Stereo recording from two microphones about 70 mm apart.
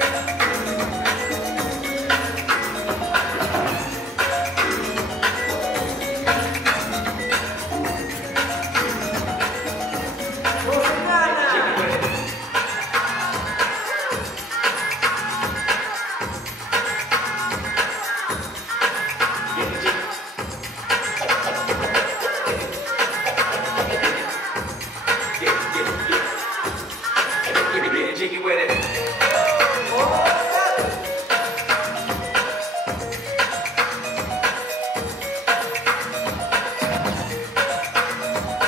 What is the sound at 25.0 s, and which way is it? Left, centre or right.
Music, centre.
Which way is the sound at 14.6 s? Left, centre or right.
Centre.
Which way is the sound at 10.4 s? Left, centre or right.
Centre.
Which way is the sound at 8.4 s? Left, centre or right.
Centre.